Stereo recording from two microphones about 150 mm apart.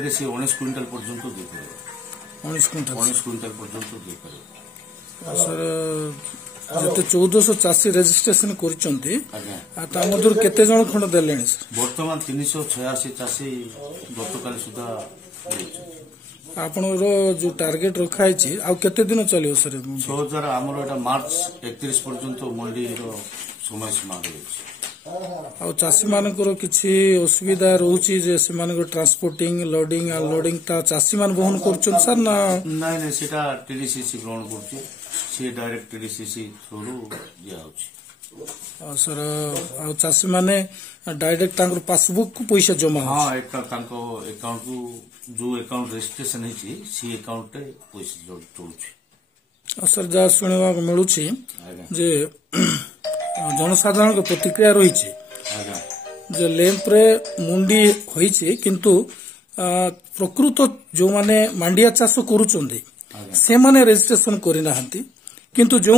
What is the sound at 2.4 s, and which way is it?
Speech, 15° left (ahead or behind).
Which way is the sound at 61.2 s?
15° left (ahead or behind).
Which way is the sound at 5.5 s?
15° left (ahead or behind).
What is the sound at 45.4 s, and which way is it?
Speech, 5° right (ahead or behind).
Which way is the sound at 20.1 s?
5° right (ahead or behind).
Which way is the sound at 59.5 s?
15° left (ahead or behind).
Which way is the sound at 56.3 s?
15° left (ahead or behind).